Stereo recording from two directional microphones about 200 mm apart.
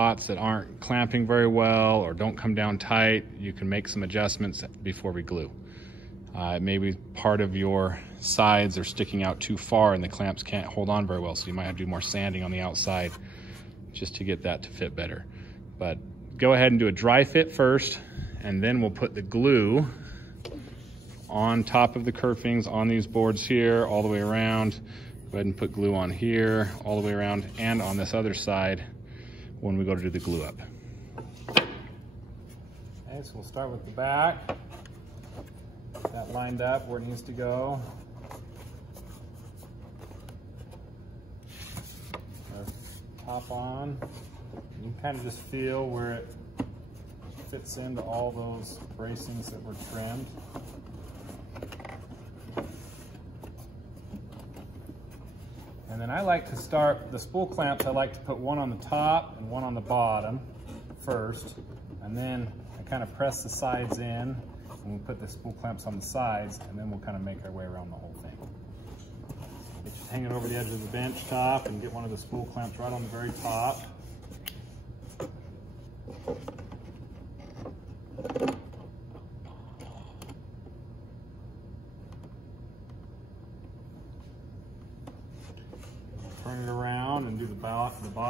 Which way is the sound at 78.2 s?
5° right (ahead or behind).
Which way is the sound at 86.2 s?
15° right (ahead or behind).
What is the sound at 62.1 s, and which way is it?
Speech, 15° right (ahead or behind).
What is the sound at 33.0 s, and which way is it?
Speech, 15° right (ahead or behind).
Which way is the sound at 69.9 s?
15° right (ahead or behind).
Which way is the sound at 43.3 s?
15° right (ahead or behind).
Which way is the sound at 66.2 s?
15° right (ahead or behind).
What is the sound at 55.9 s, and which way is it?
Speech, 15° right (ahead or behind).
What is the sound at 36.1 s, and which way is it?
Speech, 15° right (ahead or behind).